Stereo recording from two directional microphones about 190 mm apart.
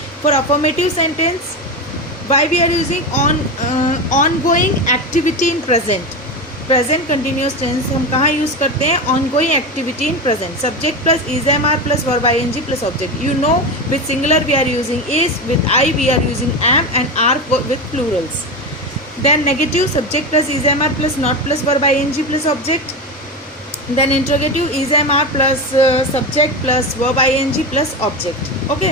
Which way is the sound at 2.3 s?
35° left (ahead or behind).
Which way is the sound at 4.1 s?
45° left (ahead or behind).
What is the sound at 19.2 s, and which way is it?
A woman's voice, 35° left (ahead or behind).